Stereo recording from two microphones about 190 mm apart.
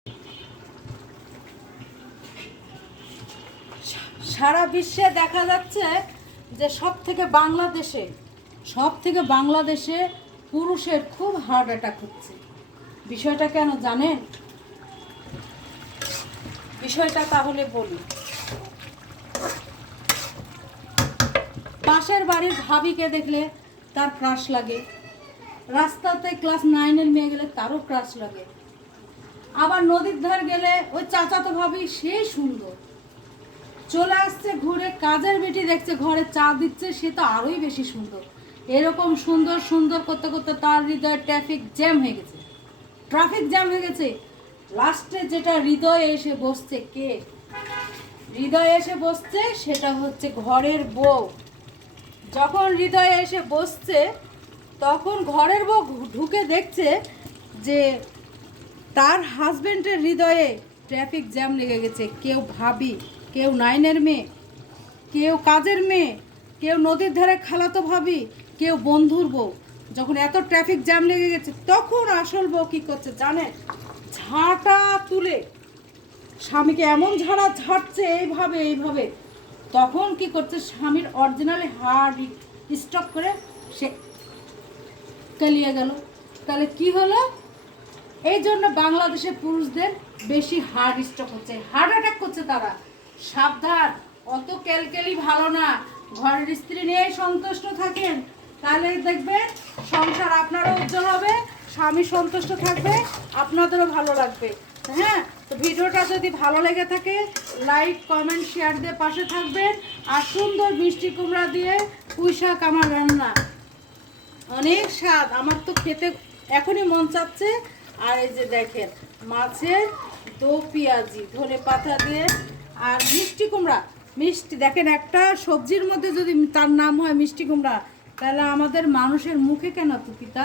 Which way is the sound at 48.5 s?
25° left (ahead or behind).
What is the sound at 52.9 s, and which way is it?
Speech, 25° left (ahead or behind).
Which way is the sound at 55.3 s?
30° left (ahead or behind).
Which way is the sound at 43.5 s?
25° left (ahead or behind).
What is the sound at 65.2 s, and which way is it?
Speech, 45° left (ahead or behind).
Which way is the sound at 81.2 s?
20° left (ahead or behind).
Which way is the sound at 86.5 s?
20° left (ahead or behind).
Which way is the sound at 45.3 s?
25° left (ahead or behind).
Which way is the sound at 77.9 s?
25° left (ahead or behind).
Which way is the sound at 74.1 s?
30° left (ahead or behind).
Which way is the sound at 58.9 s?
50° left (ahead or behind).